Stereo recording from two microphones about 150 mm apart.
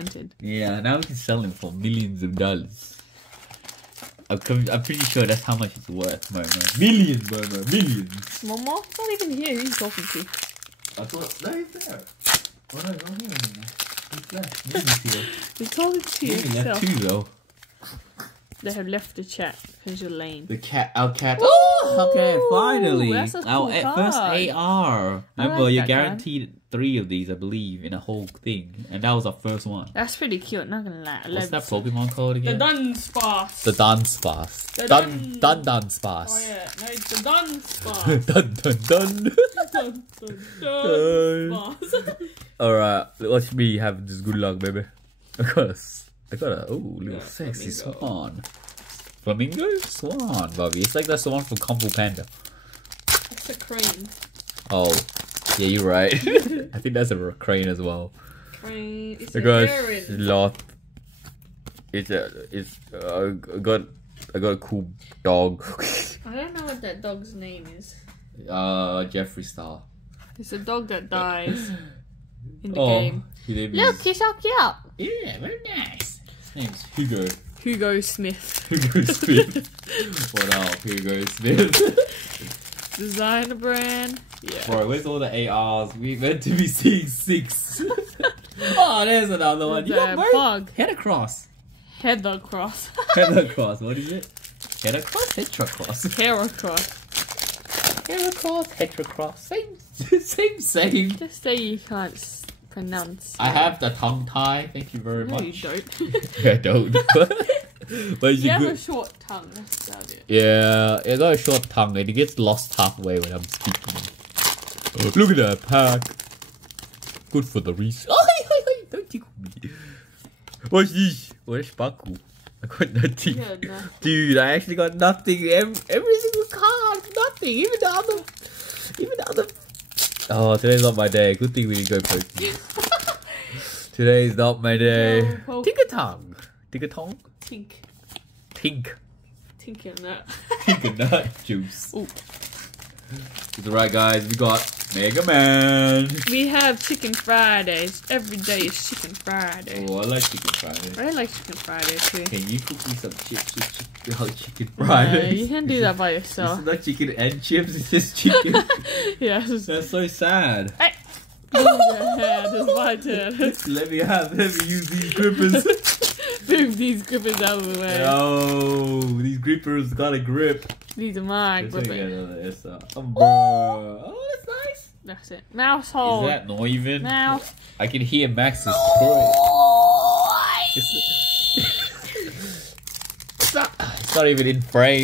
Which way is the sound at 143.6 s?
30° right (ahead or behind).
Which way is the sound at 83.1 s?
60° left (ahead or behind).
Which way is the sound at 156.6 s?
25° right (ahead or behind).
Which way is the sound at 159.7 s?
40° right (ahead or behind).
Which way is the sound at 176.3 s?
50° right (ahead or behind).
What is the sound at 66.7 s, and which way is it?
Speech, 40° left (ahead or behind).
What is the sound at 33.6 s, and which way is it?
Speech, 35° right (ahead or behind).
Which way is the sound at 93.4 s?
65° right (ahead or behind).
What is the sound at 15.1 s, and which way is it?
Speech, 40° left (ahead or behind).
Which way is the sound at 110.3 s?
40° right (ahead or behind).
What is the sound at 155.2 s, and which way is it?
Speech, 35° left (ahead or behind).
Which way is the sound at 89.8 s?
30° left (ahead or behind).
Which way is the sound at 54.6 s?
35° right (ahead or behind).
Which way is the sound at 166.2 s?
40° left (ahead or behind).